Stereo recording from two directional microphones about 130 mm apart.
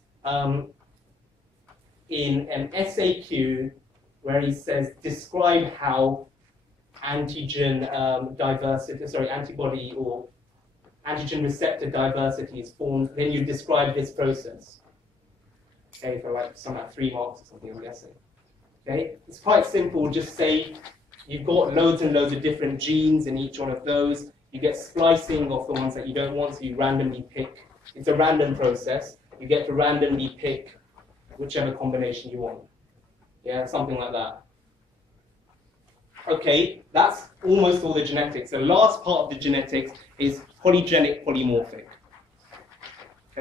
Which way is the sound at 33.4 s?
40° right (ahead or behind).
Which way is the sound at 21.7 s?
40° right (ahead or behind).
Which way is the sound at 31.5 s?
40° right (ahead or behind).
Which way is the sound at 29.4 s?
35° right (ahead or behind).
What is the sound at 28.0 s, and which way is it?
Speech, 35° right (ahead or behind).